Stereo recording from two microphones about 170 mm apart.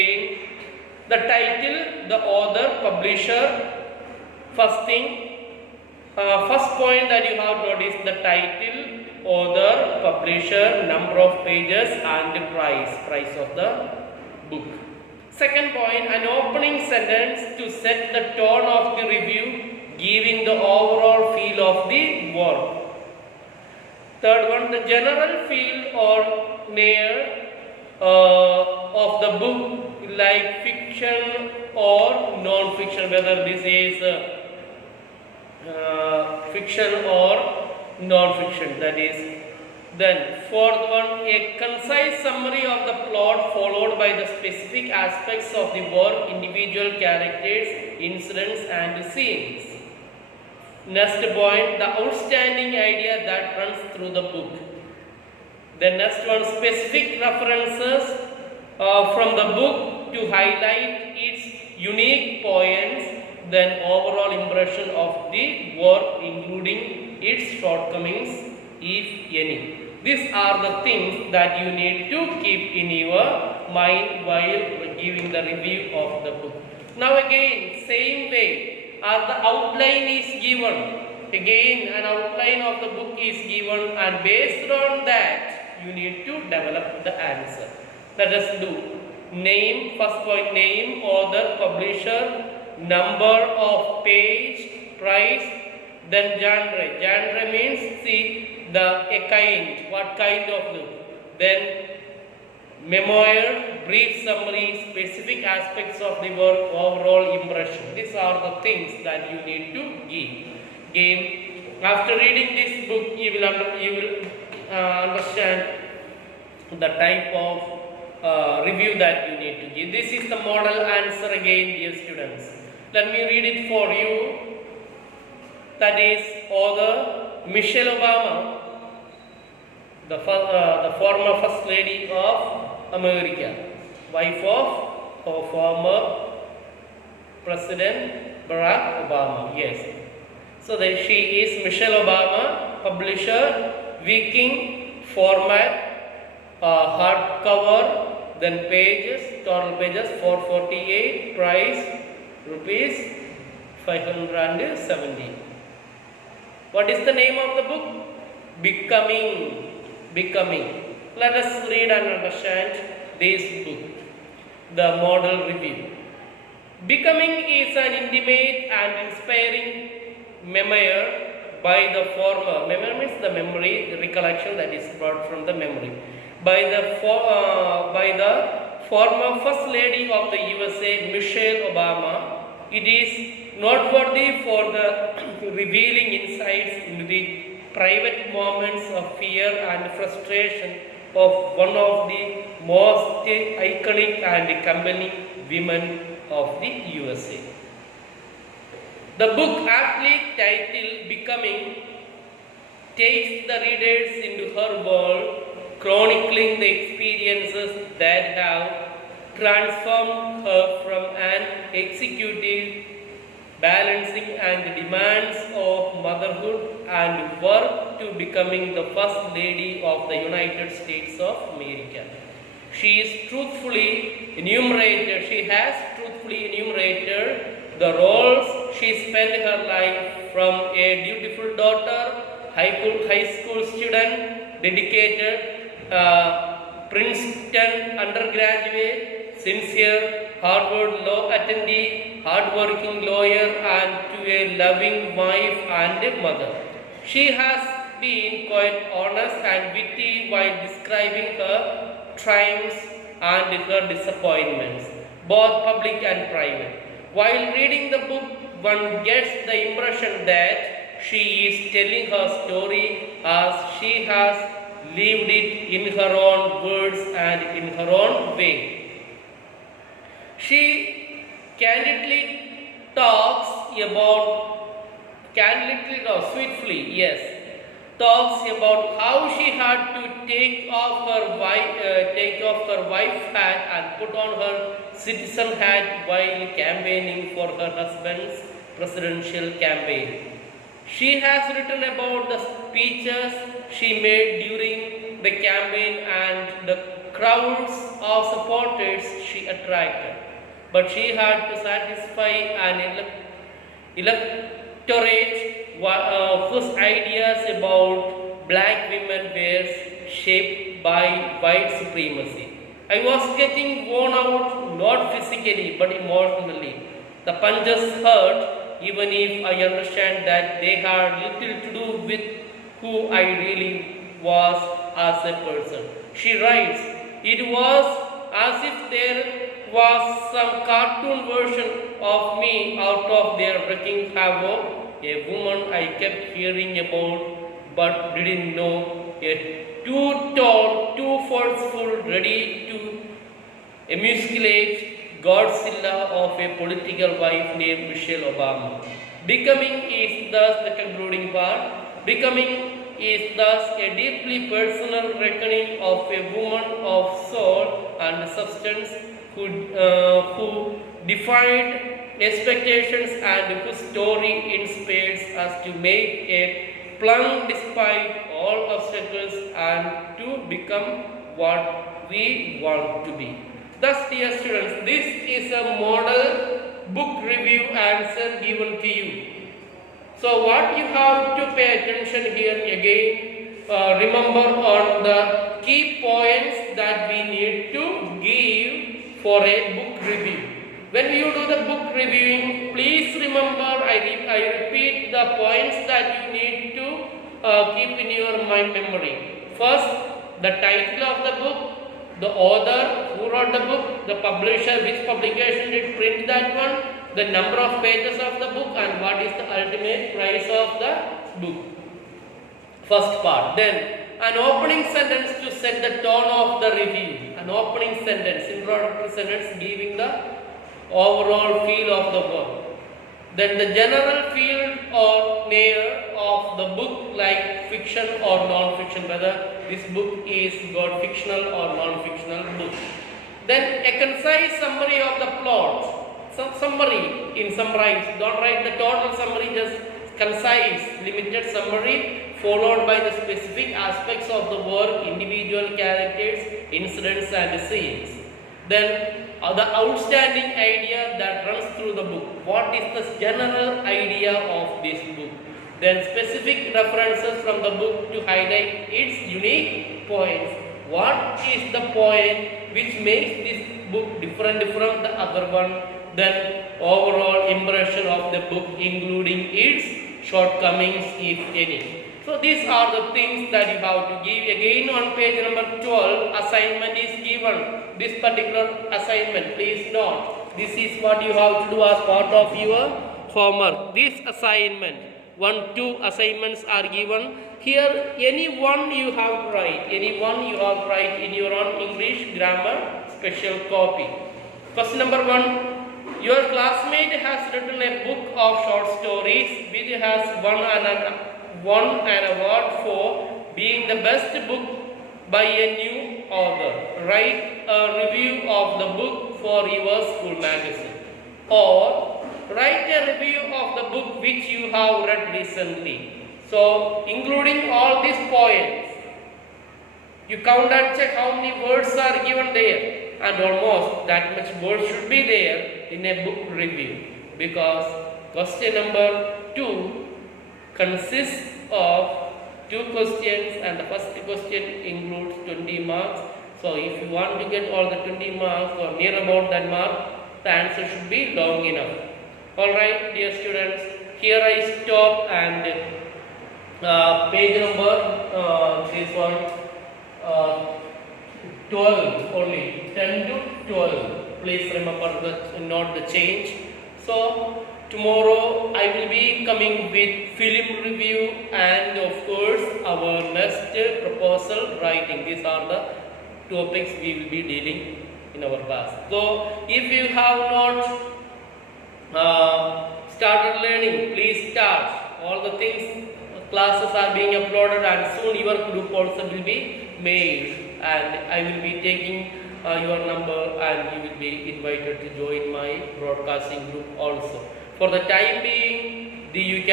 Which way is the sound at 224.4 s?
30° left (ahead or behind).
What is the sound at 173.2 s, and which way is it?
A woman's voice, 35° left (ahead or behind).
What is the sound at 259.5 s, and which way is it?
A man's voice, 30° left (ahead or behind).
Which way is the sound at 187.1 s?
30° left (ahead or behind).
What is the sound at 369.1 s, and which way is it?
Speech, 30° left (ahead or behind).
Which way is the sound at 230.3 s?
30° left (ahead or behind).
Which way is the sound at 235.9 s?
30° left (ahead or behind).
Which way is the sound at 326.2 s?
30° left (ahead or behind).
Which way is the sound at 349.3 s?
30° left (ahead or behind).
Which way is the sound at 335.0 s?
30° left (ahead or behind).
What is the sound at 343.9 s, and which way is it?
Speech, 30° left (ahead or behind).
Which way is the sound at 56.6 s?
30° left (ahead or behind).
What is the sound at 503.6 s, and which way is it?
Speech, 30° left (ahead or behind).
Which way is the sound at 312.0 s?
30° left (ahead or behind).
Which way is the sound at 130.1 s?
35° left (ahead or behind).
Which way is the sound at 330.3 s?
30° left (ahead or behind).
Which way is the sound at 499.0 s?
30° left (ahead or behind).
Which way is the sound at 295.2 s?
30° left (ahead or behind).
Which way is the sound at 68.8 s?
30° left (ahead or behind).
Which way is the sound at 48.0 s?
30° left (ahead or behind).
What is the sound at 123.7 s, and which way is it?
A man's voice, 35° left (ahead or behind).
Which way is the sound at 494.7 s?
30° left (ahead or behind).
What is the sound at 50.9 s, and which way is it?
A man's voice, 30° left (ahead or behind).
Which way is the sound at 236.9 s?
30° left (ahead or behind).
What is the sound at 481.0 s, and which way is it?
A woman's voice, 40° left (ahead or behind).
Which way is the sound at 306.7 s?
30° left (ahead or behind).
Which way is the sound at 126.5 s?
35° left (ahead or behind).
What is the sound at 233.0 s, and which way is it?
A man's voice, 30° left (ahead or behind).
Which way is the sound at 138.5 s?
30° left (ahead or behind).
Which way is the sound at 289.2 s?
30° left (ahead or behind).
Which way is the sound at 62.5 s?
30° left (ahead or behind).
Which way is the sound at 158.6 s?
35° left (ahead or behind).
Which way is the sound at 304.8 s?
30° left (ahead or behind).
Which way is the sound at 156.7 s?
35° left (ahead or behind).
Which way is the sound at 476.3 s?
30° left (ahead or behind).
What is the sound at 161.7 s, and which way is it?
Mantra, 35° left (ahead or behind).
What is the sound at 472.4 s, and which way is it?
Speech, 35° left (ahead or behind).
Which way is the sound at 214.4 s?
30° left (ahead or behind).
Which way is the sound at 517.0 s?
35° left (ahead or behind).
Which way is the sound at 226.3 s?
35° left (ahead or behind).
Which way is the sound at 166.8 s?
35° left (ahead or behind).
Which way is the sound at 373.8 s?
35° left (ahead or behind).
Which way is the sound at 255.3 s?
35° left (ahead or behind).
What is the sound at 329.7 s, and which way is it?
A man's voice, 30° left (ahead or behind).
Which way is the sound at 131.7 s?
35° left (ahead or behind).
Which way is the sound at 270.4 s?
35° left (ahead or behind).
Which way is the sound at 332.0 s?
30° left (ahead or behind).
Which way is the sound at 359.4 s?
30° left (ahead or behind).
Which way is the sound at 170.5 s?
35° left (ahead or behind).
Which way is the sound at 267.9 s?
35° left (ahead or behind).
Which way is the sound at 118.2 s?
30° left (ahead or behind).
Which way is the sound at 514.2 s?
30° left (ahead or behind).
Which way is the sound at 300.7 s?
30° left (ahead or behind).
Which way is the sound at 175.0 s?
30° left (ahead or behind).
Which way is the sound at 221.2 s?
30° left (ahead or behind).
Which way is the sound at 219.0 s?
30° left (ahead or behind).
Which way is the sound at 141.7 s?
35° left (ahead or behind).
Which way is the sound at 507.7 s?
30° left (ahead or behind).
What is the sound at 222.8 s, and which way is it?
A man's voice, 35° left (ahead or behind).